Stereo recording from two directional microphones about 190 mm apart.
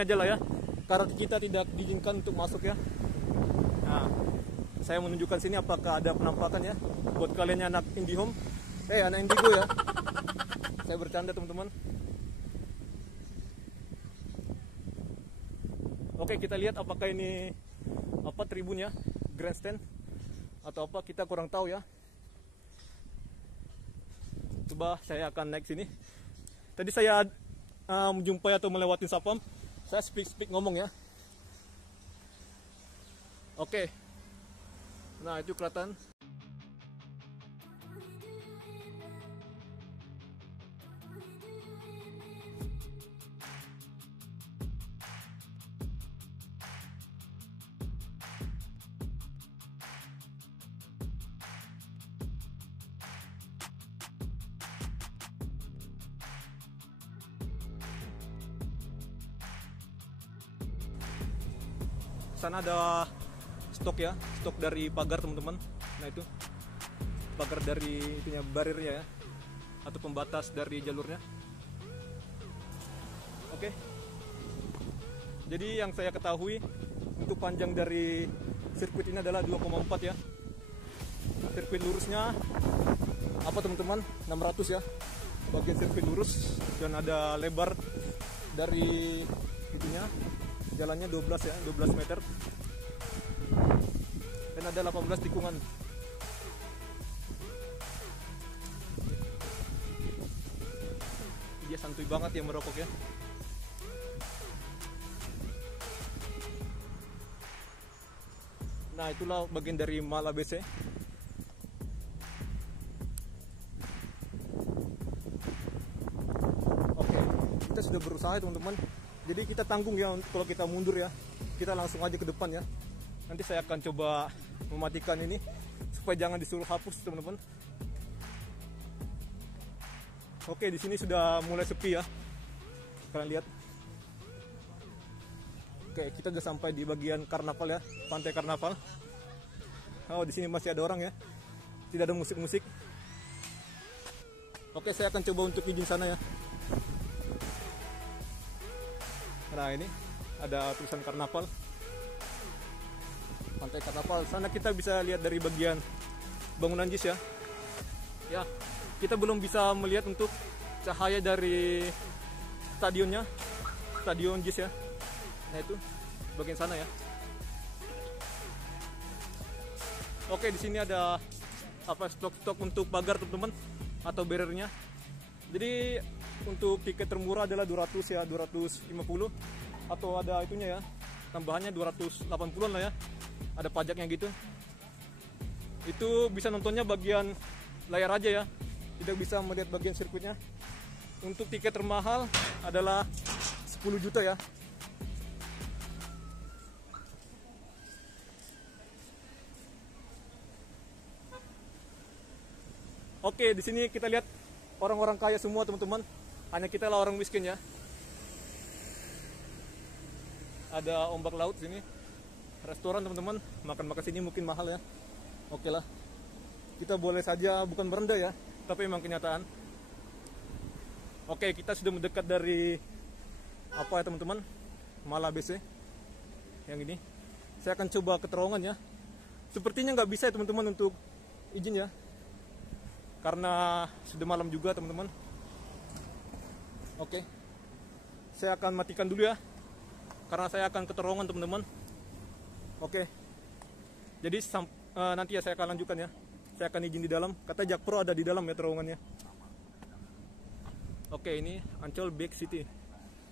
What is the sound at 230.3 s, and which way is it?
A man's voice, 15° left (ahead or behind).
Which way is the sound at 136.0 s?
20° left (ahead or behind).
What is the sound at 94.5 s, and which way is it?
Speech, 5° right (ahead or behind).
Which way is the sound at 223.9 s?
15° left (ahead or behind).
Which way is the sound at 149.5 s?
5° right (ahead or behind).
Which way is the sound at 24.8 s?
5° right (ahead or behind).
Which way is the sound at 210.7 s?
5° left (ahead or behind).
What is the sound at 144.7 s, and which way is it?
Speech, 25° left (ahead or behind).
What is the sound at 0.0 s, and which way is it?
Speech, 10° left (ahead or behind).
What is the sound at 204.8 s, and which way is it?
A man's voice, 15° right (ahead or behind).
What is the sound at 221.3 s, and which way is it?
Speech, centre (ahead or behind).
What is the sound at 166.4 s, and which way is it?
Speech, centre (ahead or behind).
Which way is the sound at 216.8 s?
20° left (ahead or behind).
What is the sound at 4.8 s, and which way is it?
Speech, centre (ahead or behind).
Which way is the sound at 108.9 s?
10° left (ahead or behind).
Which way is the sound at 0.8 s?
20° left (ahead or behind).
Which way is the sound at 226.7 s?
10° left (ahead or behind).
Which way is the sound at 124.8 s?
15° left (ahead or behind).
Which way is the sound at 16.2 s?
10° left (ahead or behind).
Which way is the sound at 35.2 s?
5° right (ahead or behind).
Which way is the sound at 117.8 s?
20° left (ahead or behind).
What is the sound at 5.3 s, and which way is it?
Speech, 15° left (ahead or behind).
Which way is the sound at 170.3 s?
Centre (ahead or behind).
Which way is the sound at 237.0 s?
25° left (ahead or behind).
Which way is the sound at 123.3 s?
5° left (ahead or behind).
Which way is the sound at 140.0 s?
10° left (ahead or behind).